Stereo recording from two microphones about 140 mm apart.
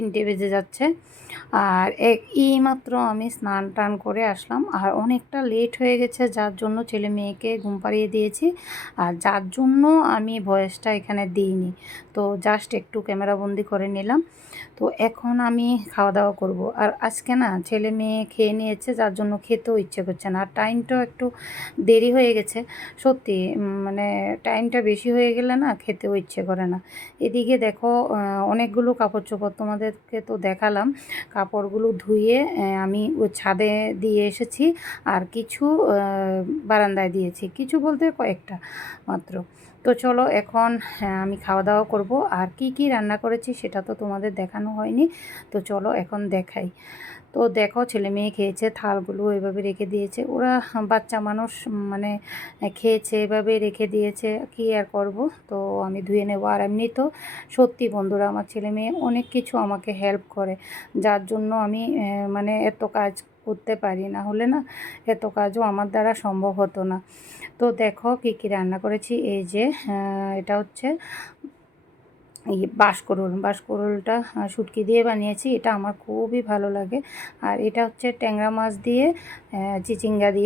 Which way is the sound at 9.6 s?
10° left (ahead or behind).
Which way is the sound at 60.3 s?
15° left (ahead or behind).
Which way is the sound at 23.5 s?
10° left (ahead or behind).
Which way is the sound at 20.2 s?
15° left (ahead or behind).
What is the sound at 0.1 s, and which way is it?
A woman's voice, 20° left (ahead or behind).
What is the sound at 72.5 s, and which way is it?
Speech, 15° left (ahead or behind).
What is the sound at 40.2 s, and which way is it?
Speech, 20° left (ahead or behind).